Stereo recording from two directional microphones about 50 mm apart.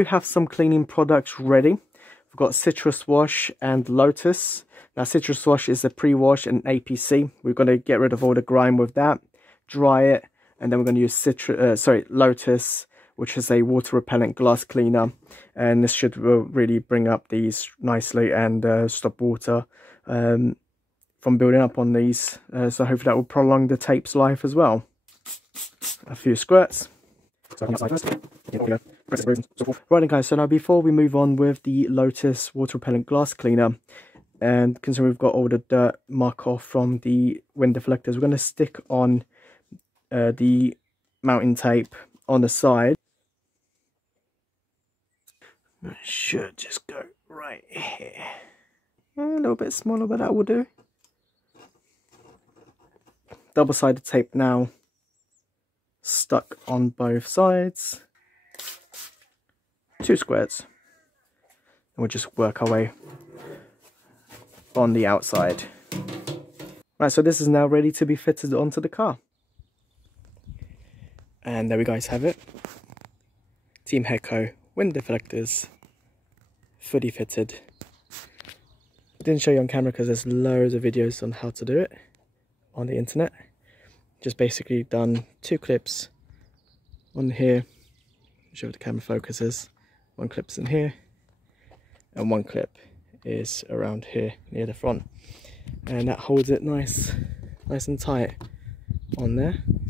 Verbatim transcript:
We have some cleaning products ready. We've got Citrus Wash and Lotus. Now Citrus Wash is a pre-wash and A P C. We're going to get rid of all the grime with that, dry it, and then we're going to use Citrus, uh, sorry, Lotus, which is a water repellent glass cleaner, and this should really bring up these nicely and uh, stop water um, from building up on these. Uh, so hopefully that will prolong the tape's life as well. A few squirts. Right then guys, so now before we move on with the Lotus water repellent glass cleaner, and considering we've got all the dirt mark off from the wind deflectors, we're going to stick on uh, the mounting tape on the side. It should just go right here. A little bit smaller, but that will do. Double-sided tape now stuck on both sides. Two squares. And we'll just work our way on the outside. Right, so this is now ready to be fitted onto the car. And there we guys have it. Team Hecco wind deflectors, fully fitted. Didn't show you on camera because there's loads of videos on how to do it on the internet. Just basically done two clips on here, show what the camera focuses. One clip's in here, and one clip is around here near the front, and that holds it nice, nice and tight on there.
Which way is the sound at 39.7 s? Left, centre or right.
Left.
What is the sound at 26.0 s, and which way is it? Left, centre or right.
Speech, left.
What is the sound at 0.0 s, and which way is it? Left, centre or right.
Speech, left.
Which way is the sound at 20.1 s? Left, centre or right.
Left.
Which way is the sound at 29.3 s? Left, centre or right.
Left.